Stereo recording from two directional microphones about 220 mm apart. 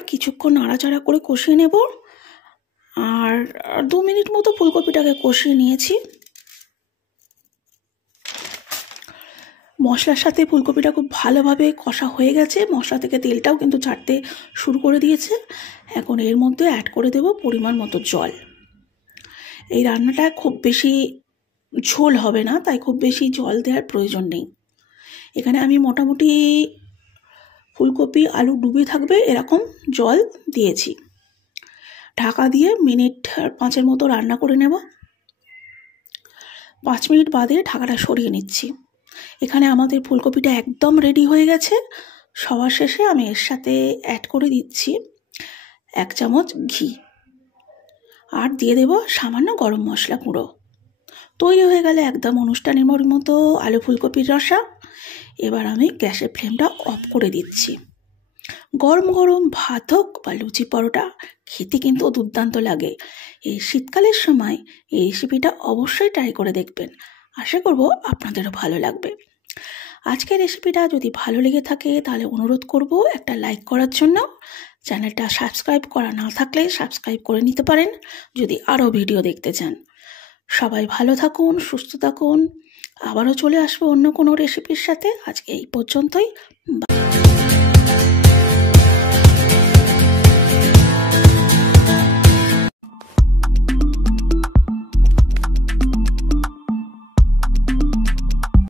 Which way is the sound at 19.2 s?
35° left (ahead or behind).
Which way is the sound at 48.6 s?
35° left (ahead or behind).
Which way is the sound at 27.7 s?
30° left (ahead or behind).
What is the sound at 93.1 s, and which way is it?
Music, centre (ahead or behind).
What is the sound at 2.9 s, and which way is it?
Speech, 45° left (ahead or behind).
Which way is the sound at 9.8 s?
40° left (ahead or behind).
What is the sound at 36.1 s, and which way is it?
Speech, 35° left (ahead or behind).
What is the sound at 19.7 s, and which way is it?
Speech, 35° left (ahead or behind).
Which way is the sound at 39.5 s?
35° left (ahead or behind).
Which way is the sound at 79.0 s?
40° left (ahead or behind).